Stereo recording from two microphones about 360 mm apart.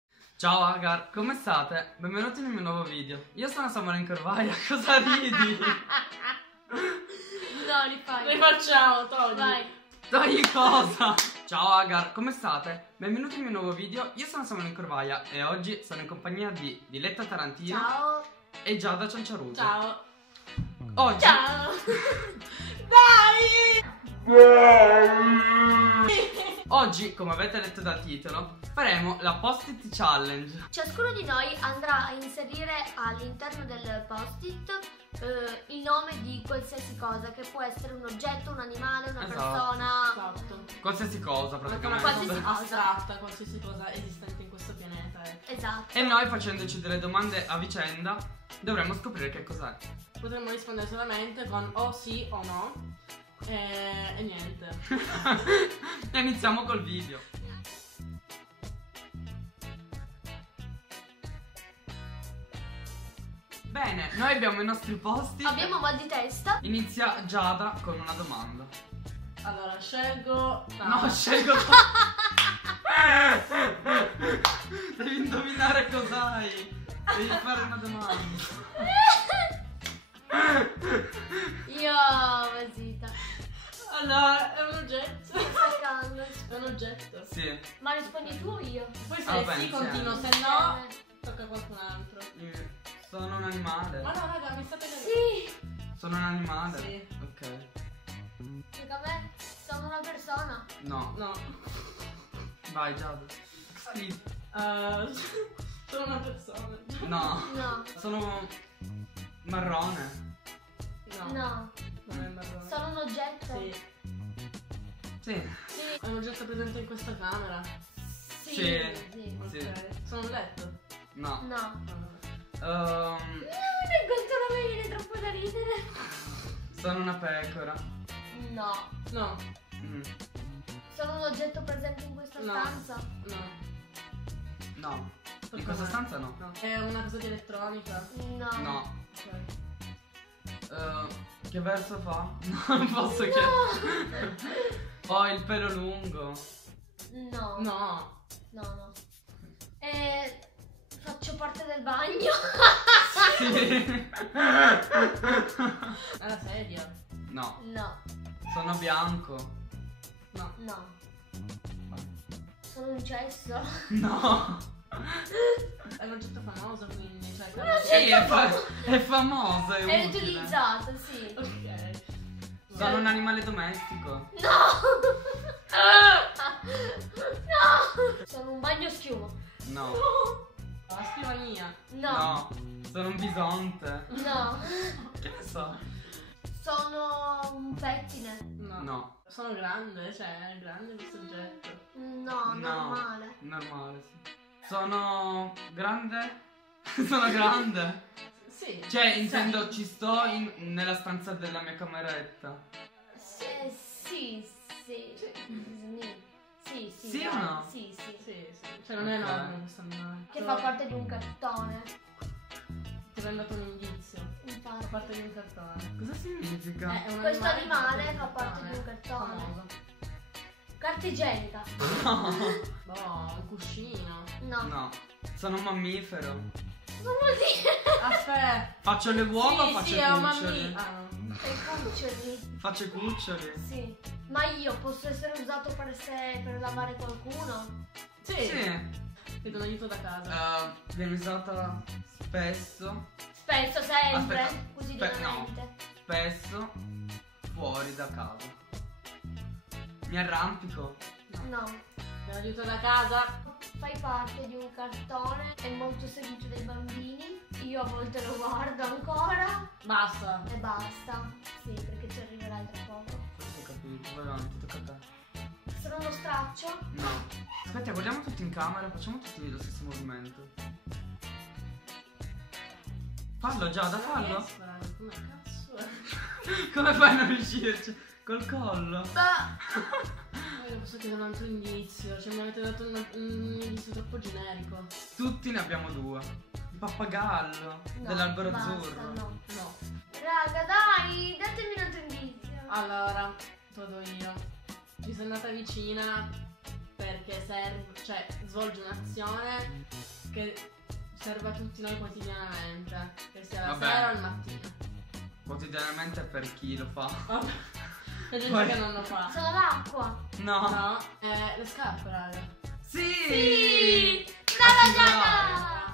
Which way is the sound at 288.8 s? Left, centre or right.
Centre.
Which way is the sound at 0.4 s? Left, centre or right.
Centre.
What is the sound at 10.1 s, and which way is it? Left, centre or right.
A man's voice, centre.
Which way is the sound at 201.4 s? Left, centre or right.
Centre.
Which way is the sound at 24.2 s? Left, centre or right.
Right.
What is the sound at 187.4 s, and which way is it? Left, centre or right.
Speech, centre.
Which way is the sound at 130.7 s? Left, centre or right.
Centre.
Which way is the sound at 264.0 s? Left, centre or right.
Centre.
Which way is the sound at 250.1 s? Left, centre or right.
Centre.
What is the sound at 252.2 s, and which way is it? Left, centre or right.
Speech, centre.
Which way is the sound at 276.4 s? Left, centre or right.
Centre.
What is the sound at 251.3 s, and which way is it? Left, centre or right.
Music, centre.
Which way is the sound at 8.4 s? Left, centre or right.
Centre.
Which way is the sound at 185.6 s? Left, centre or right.
Centre.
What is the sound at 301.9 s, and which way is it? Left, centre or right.
Speech, centre.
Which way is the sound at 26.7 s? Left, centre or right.
Centre.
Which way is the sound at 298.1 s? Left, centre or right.
Centre.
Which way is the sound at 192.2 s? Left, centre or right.
Centre.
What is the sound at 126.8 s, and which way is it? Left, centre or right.
Speech, centre.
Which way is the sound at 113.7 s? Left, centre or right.
Centre.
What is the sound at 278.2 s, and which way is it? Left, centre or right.
Music, centre.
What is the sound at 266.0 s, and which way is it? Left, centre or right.
Speech, centre.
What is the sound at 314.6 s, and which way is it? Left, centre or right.
Speech, centre.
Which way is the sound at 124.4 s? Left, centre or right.
Centre.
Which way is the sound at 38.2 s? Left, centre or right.
Centre.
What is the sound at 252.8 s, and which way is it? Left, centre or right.
Music, centre.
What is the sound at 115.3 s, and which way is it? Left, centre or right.
Speech, centre.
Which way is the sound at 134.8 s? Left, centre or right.
Centre.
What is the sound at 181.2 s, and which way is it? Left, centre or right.
Speech, centre.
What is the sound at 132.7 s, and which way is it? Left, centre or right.
Speech, centre.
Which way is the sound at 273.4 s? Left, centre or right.
Centre.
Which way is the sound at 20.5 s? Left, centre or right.
Centre.